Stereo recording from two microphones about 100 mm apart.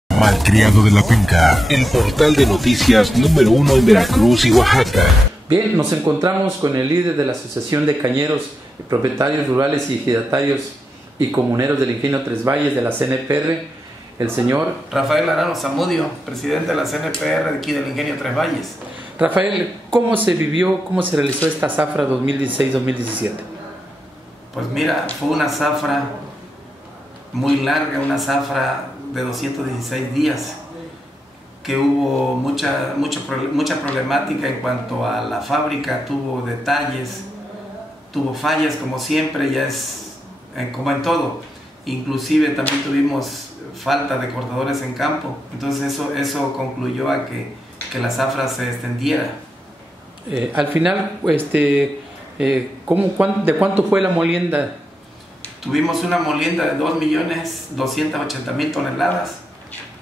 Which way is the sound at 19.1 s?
15° right (ahead or behind).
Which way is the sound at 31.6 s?
Centre (ahead or behind).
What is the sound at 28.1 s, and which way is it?
Speech, centre (ahead or behind).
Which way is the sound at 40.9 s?
Centre (ahead or behind).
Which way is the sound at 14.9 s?
Centre (ahead or behind).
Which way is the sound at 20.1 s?
20° right (ahead or behind).